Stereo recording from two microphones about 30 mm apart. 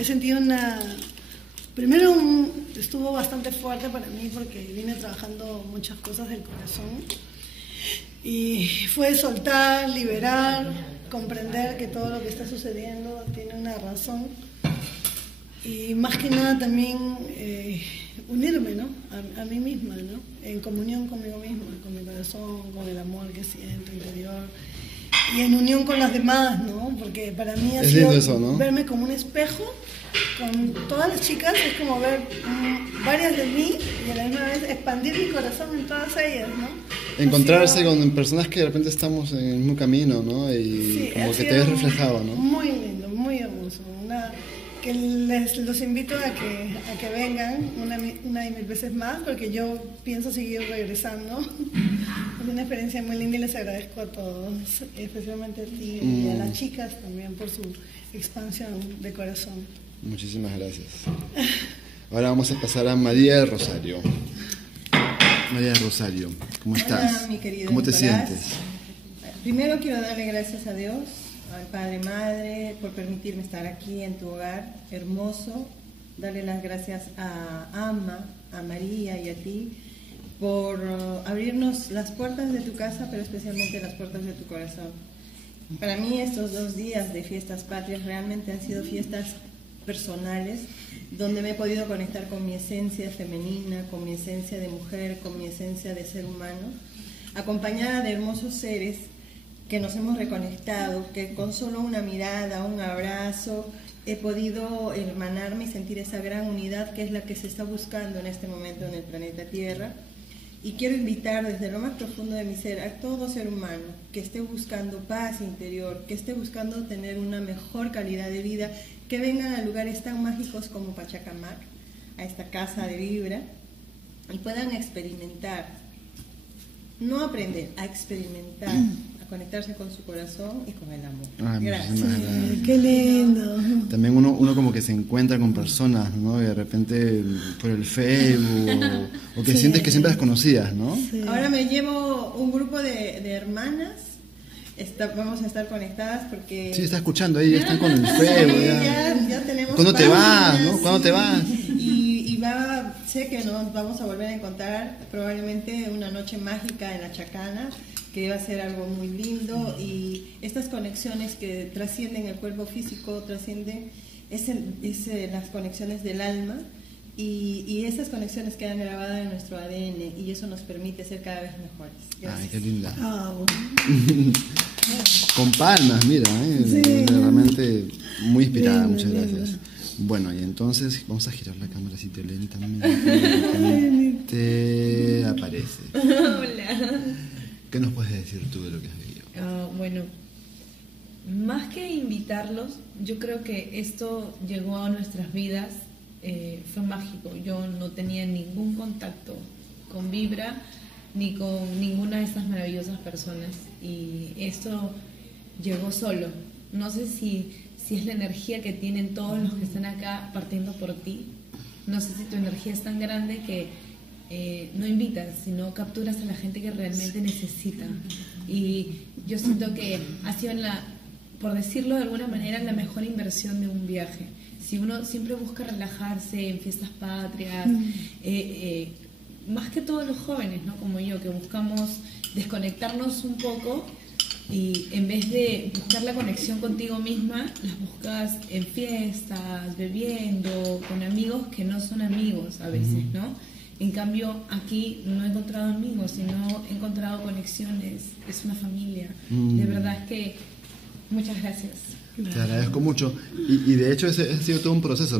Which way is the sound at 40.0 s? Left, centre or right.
Right.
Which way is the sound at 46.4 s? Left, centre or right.
Centre.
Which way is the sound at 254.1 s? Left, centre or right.
Right.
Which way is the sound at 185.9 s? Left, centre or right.
Centre.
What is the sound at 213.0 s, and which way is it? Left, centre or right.
A woman's voice, centre.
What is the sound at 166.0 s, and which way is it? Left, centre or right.
A man's voice, centre.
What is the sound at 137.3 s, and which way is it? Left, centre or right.
Speech, right.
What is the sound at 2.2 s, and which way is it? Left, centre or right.
Speech, right.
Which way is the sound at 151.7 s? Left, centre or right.
Right.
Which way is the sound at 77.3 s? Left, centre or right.
Centre.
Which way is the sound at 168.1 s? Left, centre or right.
Centre.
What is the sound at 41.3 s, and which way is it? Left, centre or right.
Speech, centre.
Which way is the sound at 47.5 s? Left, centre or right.
Centre.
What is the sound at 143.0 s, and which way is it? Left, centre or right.
Speech, centre.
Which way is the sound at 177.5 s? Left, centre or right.
Centre.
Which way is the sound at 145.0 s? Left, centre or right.
Centre.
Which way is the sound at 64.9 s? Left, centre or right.
Centre.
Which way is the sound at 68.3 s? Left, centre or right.
Right.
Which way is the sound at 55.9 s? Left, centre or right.
Centre.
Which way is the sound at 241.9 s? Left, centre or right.
Centre.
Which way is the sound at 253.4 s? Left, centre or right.
Centre.